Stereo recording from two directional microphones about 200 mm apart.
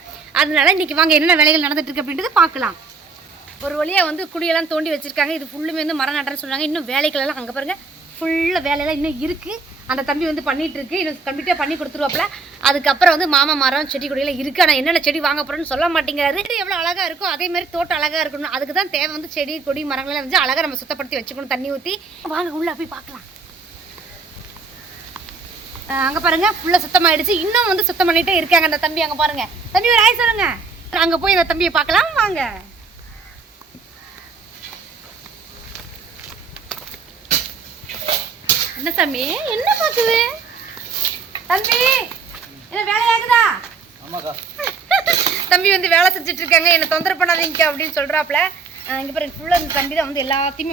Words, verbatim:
அதனால இன்றைக்கி வாங்க என்னென்ன வேலைகள் நடந்துட்டு இருக்கு அப்படின்றத பார்க்கலாம். ஒரு வழியாக வந்து குடியெல்லாம் தோண்டி வச்சுருக்காங்க. இது ஃபுல்லுமே வந்து மரம் நட்டுறேன்னு சொன்னாங்க. இன்னும் வேலைகளெல்லாம் அங்கே பாருங்கள் ஃபுல்லாக வேலையெல்லாம் இன்னும் இருக்குது. அந்த தம்பி வந்து பண்ணிகிட்ருக்கு. இன்னும் கம்ப்ளீட்டாக பண்ணி கொடுத்துருவாப்பில். அதுக்கப்புறம் வந்து மாமா மரம் செடி கொடியெல்லாம் இருக்குது. ஆனால் என்னென்ன செடி வாங்க போகிறேன்னு சொல்ல மாட்டேங்கிறாரு. எவ்வளோ அழகாக இருக்கும் அதேமாதிரி தோட்டம் அழகாக இருக்கணும். அதுக்கு தான் தேவை வந்து செடி கொடி மரங்களெல்லாம் வந்து அழகாக நம்ம சுத்தப்படுத்தி வச்சுக்கணும், தண்ணி ஊற்றி. வாங்க உள்ளே போய் பார்க்கலாம். அங்கே பாருங்கள் ஃபுல்லாக சுத்தமாகிடுச்சு. இன்னும் வந்து சுத்தம் பண்ணிகிட்டே இருக்காங்க அந்த தம்பி. அங்கே பாருங்கள் தம்பி ஒரு ஆய் சொல்லுங்க. அங்கே போய் அந்த தம்பியை பார்க்கலாம் வாங்க. என்ன தம்பி என்ன பார்க்குது தம்பி? என்ன வேலையாகுதா? தம்பி வந்து வேலை செஞ்சுட்டு இருக்காங்க. என்னை தொந்தரவு பண்ணாதீங்க அப்படின்னு சொல்கிறாப்புல. இங்கே பாருங்க ஃபுல்லாக இந்த தம்பி தான் வந்து எல்லாத்தையுமே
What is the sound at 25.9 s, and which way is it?
A woman's voice, 10° right (ahead or behind).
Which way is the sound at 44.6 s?
Centre (ahead or behind).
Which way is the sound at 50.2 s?
30° left (ahead or behind).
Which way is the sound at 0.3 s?
Centre (ahead or behind).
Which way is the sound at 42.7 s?
5° left (ahead or behind).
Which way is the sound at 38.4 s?
5° right (ahead or behind).